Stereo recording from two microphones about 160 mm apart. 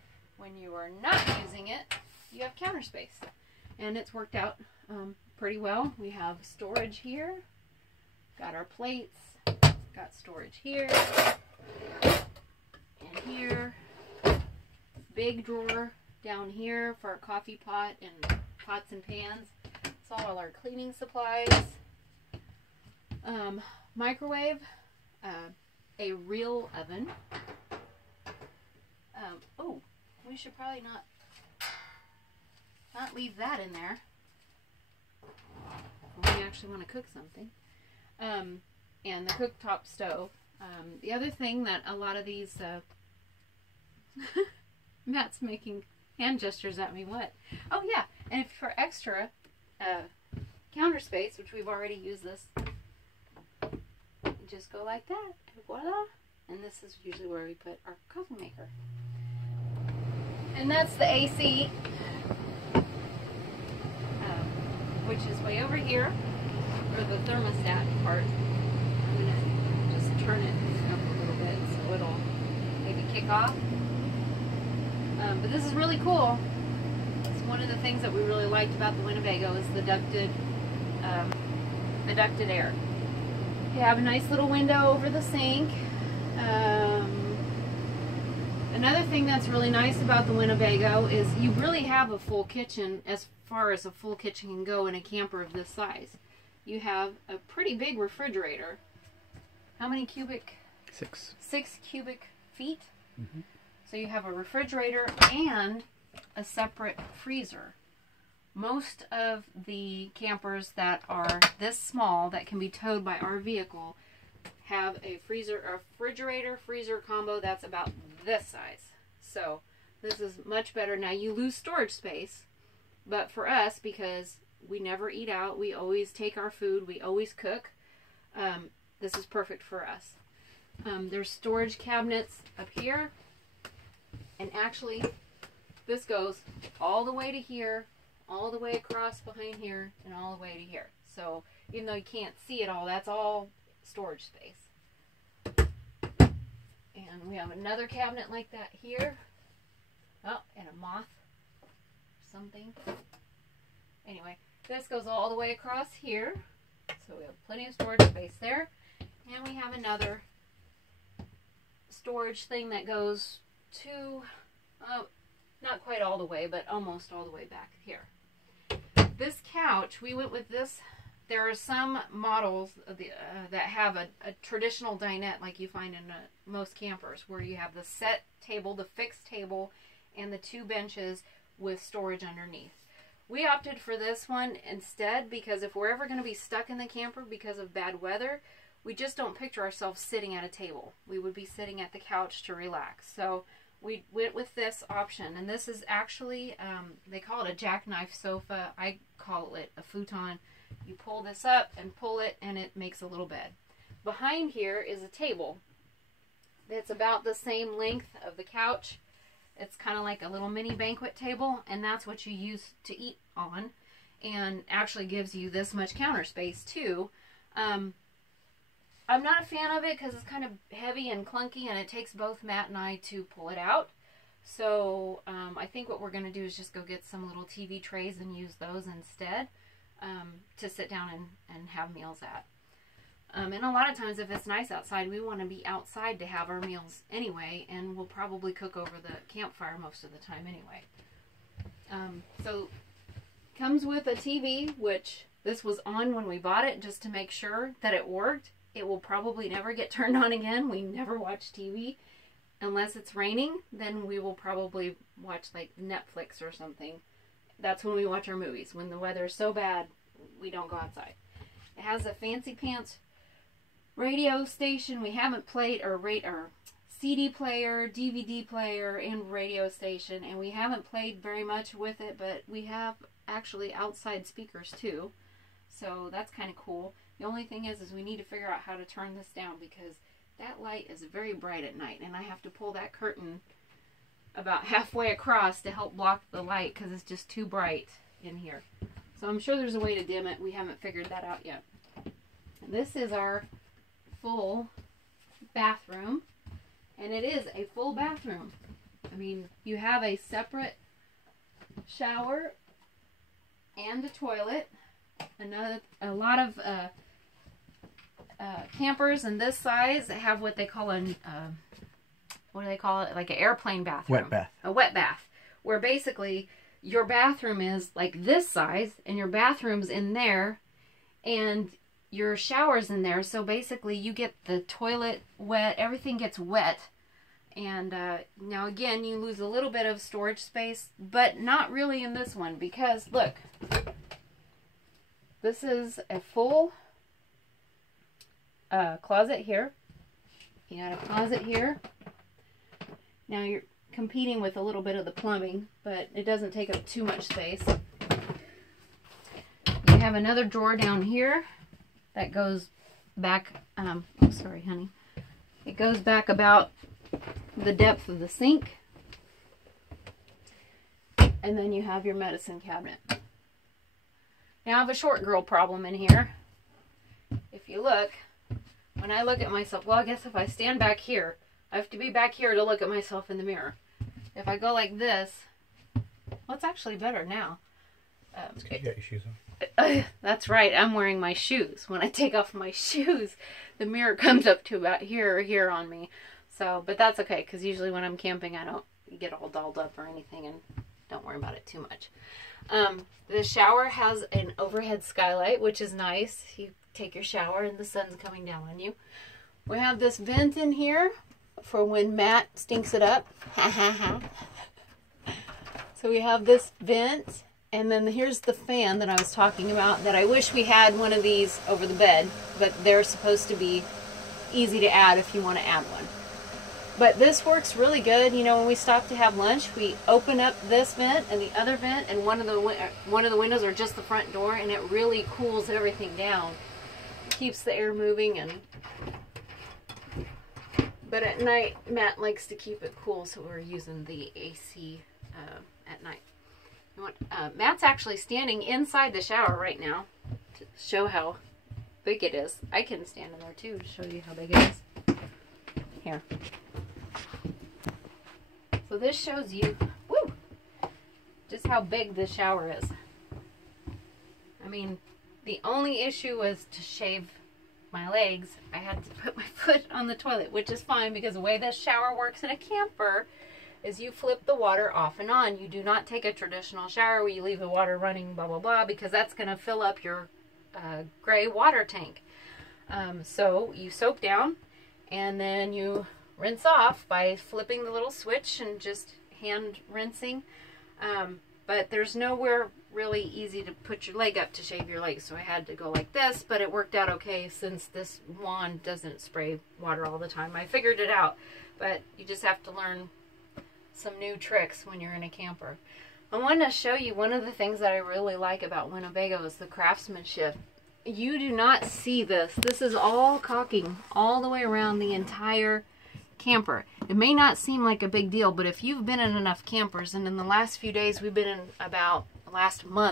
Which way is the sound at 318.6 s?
15° right (ahead or behind).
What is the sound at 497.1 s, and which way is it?
A woman's voice, 30° right (ahead or behind).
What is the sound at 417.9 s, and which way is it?
Speech, 45° left (ahead or behind).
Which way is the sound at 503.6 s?
Centre (ahead or behind).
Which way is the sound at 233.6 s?
20° right (ahead or behind).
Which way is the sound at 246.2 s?
15° right (ahead or behind).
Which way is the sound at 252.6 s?
20° right (ahead or behind).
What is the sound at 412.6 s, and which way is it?
Speech, 45° left (ahead or behind).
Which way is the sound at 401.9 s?
40° left (ahead or behind).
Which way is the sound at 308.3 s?
15° right (ahead or behind).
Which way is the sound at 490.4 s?
20° right (ahead or behind).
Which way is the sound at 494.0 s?
30° right (ahead or behind).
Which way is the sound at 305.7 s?
15° right (ahead or behind).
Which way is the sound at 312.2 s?
5° right (ahead or behind).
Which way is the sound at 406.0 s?
40° left (ahead or behind).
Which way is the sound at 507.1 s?
20° left (ahead or behind).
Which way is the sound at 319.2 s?
Centre (ahead or behind).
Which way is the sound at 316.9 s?
20° right (ahead or behind).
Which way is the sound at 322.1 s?
5° left (ahead or behind).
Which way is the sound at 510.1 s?
10° left (ahead or behind).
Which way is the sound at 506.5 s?
5° left (ahead or behind).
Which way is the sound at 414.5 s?
45° left (ahead or behind).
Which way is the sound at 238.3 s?
20° right (ahead or behind).